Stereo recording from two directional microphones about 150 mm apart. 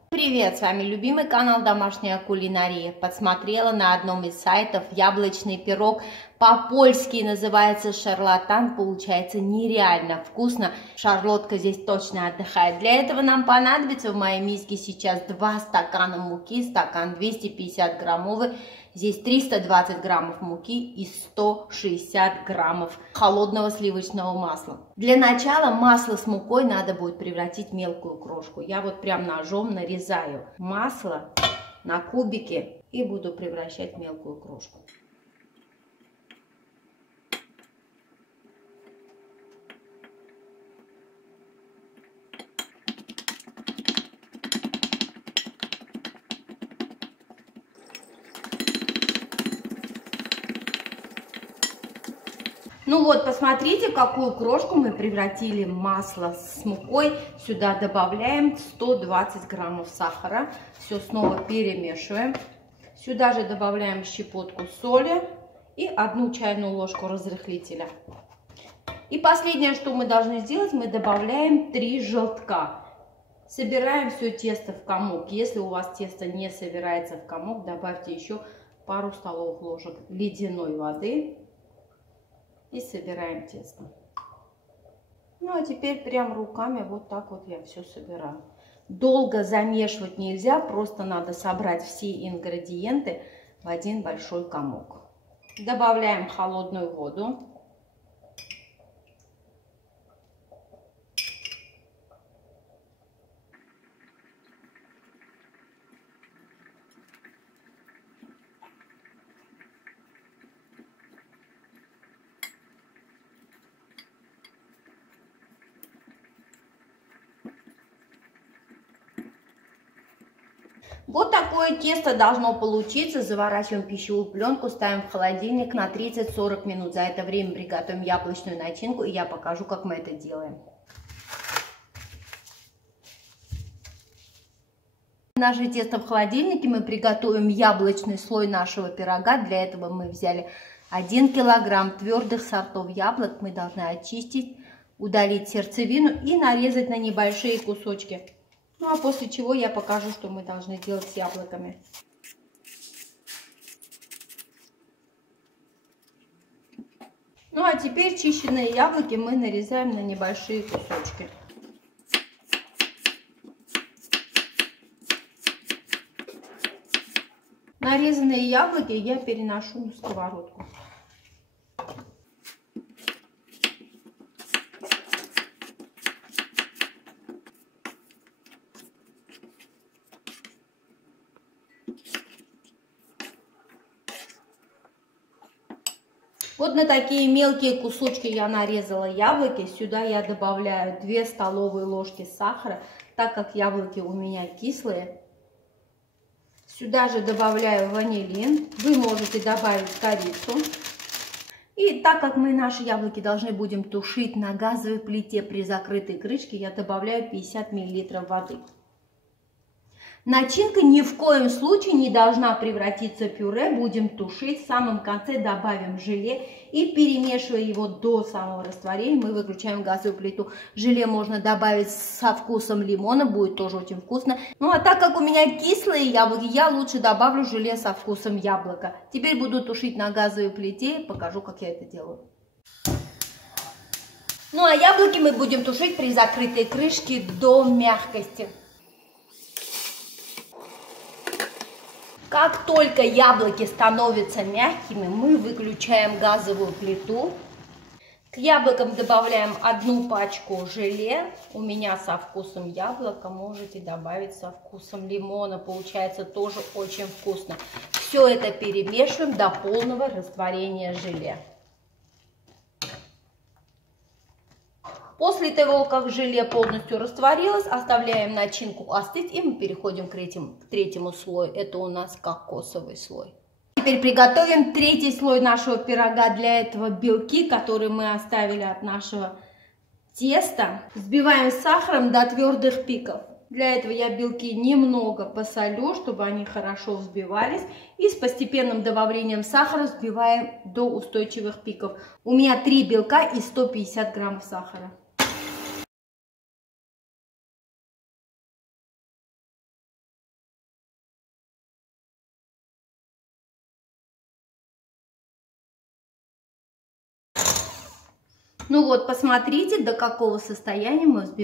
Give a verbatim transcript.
Привет, с вами любимый канал Домашняя кулинария. Подсмотрела на одном из сайтов яблочный пирог. По-польски называется шарлатан. Получается нереально вкусно. Шарлотка здесь точно отдыхает. Для этого нам понадобится в моей миске сейчас два стакана муки, стакан двести пятьдесят граммовый. Здесь триста двадцать граммов муки и сто шестьдесят граммов холодного сливочного масла. Для начала масло с мукой надо будет превратить в мелкую крошку. Я вот прям ножом нарезаю масло на кубики и буду превращать в мелкую крошку. Ну вот, посмотрите, какую крошку мы превратили в масло с мукой. Сюда добавляем сто двадцать граммов сахара. Все снова перемешиваем. Сюда же добавляем щепотку соли и одну чайную ложку разрыхлителя. И последнее, что мы должны сделать, мы добавляем три желтка. Собираем все тесто в комок. Если у вас тесто не собирается в комок, добавьте еще пару столовых ложек ледяной воды. И собираем тесто. Ну а теперь прям руками вот так вот я все собираю. Долго замешивать нельзя, просто надо собрать все ингредиенты в один большой комок. Добавляем холодную воду. Вот такое тесто должно получиться. Заворачиваем пищевую пленку, ставим в холодильник на тридцать-сорок минут. За это время приготовим яблочную начинку, и я покажу, как мы это делаем. Наше тесто в холодильнике. Мы приготовим яблочный слой нашего пирога. Для этого мы взяли один килограмм твердых сортов яблок. Мы должны очистить, удалить сердцевину и нарезать на небольшие кусочки. Ну а после чего я покажу, что мы должны делать с яблоками. Ну а теперь чищенные яблоки мы нарезаем на небольшие кусочки. Нарезанные яблоки я переношу на сковородку. Вот на такие мелкие кусочки я нарезала яблоки. Сюда я добавляю две столовые ложки сахара, так как яблоки у меня кислые. Сюда же добавляю ванилин. Вы можете добавить корицу. И так как мы наши яблоки должны будем тушить на газовой плите при закрытой крышке, я добавляю пятьдесят миллилитров воды. Начинка ни в коем случае не должна превратиться в пюре. Будем тушить. В самом конце добавим желе и, перемешивая его до самого растворения, мы выключаем газовую плиту. Желе можно добавить со вкусом лимона, будет тоже очень вкусно. Ну а так как у меня кислые яблоки, я лучше добавлю желе со вкусом яблока. Теперь буду тушить на газовой плите и покажу, как я это делаю. Ну а яблоки мы будем тушить при закрытой крышке до мягкости. Как только яблоки становятся мягкими, мы выключаем газовую плиту. К яблокам добавляем одну пачку желе. У меня со вкусом яблока, можете добавить со вкусом лимона. Получается тоже очень вкусно. Все это перемешиваем до полного растворения желе. После того, как желе полностью растворилось, оставляем начинку остыть, и мы переходим к третьему, к третьему слою. Это у нас кокосовый слой. Теперь приготовим третий слой нашего пирога. Для этого белки, которые мы оставили от нашего теста, взбиваем с сахаром до твердых пиков. Для этого я белки немного посолю, чтобы они хорошо взбивались. И с постепенным добавлением сахара взбиваем до устойчивых пиков. У меня три белка и сто пятьдесят граммов сахара. Ну вот, посмотрите, до какого состояния мы взбиваем.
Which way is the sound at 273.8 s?
25° right (ahead or behind).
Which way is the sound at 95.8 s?
35° right (ahead or behind).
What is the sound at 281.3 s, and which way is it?
A woman's voice, 20° right (ahead or behind).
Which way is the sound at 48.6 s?
Centre (ahead or behind).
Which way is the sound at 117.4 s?
10° left (ahead or behind).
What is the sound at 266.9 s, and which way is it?
A woman's voice, 25° right (ahead or behind).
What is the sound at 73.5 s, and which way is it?
A woman's voice, 25° right (ahead or behind).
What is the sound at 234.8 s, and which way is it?
A woman's voice, 35° right (ahead or behind).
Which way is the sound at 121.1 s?
25° right (ahead or behind).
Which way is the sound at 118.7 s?
5° left (ahead or behind).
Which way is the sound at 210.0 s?
20° right (ahead or behind).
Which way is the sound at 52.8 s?
15° right (ahead or behind).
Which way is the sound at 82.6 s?
25° right (ahead or behind).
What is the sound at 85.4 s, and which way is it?
A woman's voice, 25° right (ahead or behind).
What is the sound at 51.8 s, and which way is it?
Stir, 5° left (ahead or behind).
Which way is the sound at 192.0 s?
25° right (ahead or behind).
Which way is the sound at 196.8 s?
25° right (ahead or behind).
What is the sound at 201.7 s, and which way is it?
A woman's voice, 20° right (ahead or behind).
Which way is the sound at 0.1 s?
30° right (ahead or behind).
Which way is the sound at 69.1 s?
25° right (ahead or behind).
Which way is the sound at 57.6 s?
20° right (ahead or behind).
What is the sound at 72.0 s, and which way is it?
A woman's voice, 20° right (ahead or behind).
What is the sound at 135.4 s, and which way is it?
A woman's voice, 15° right (ahead or behind).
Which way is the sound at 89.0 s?
25° right (ahead or behind).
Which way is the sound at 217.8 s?
20° right (ahead or behind).